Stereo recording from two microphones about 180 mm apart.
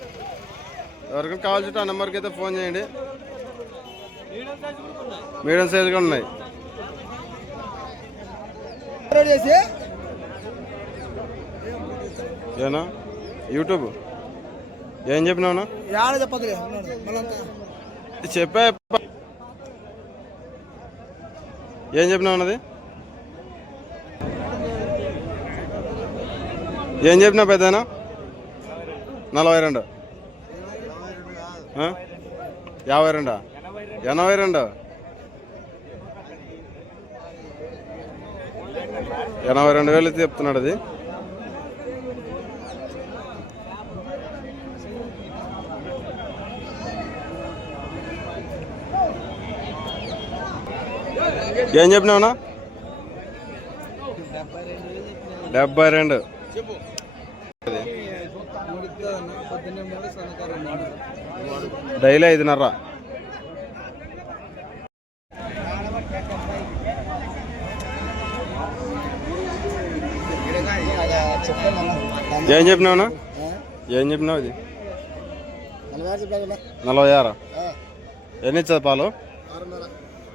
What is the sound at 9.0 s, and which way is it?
A woman's voice, 45° right (ahead or behind).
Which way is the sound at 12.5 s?
5° right (ahead or behind).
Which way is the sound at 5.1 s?
10° right (ahead or behind).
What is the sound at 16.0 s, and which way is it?
A man's voice, 40° right (ahead or behind).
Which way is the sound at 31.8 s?
Centre (ahead or behind).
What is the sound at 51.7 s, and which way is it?
A man's voice, centre (ahead or behind).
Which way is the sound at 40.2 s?
Centre (ahead or behind).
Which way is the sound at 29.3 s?
5° right (ahead or behind).